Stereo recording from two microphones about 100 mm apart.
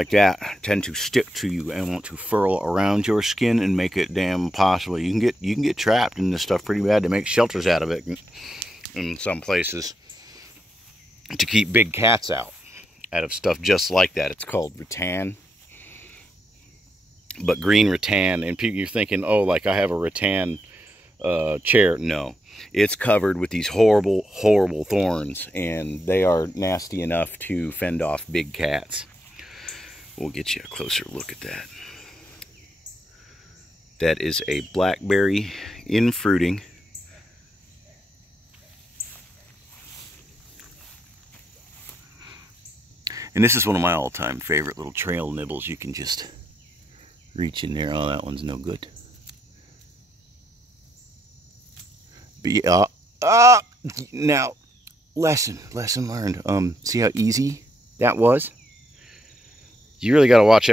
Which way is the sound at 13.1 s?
10° right (ahead or behind).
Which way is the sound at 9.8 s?
35° right (ahead or behind).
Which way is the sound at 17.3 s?
5° left (ahead or behind).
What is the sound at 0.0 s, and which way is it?
Speech, centre (ahead or behind).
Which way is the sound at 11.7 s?
20° right (ahead or behind).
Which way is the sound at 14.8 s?
25° left (ahead or behind).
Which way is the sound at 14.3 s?
15° left (ahead or behind).